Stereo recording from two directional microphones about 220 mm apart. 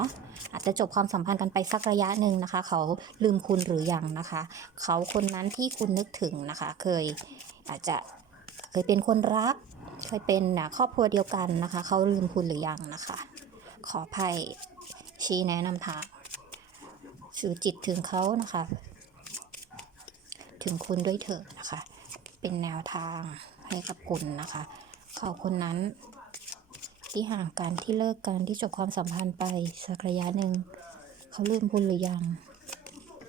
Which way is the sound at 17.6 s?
20° right (ahead or behind).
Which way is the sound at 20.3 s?
15° right (ahead or behind).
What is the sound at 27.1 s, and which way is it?
Speech, 20° right (ahead or behind).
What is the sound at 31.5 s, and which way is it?
Speech, 40° right (ahead or behind).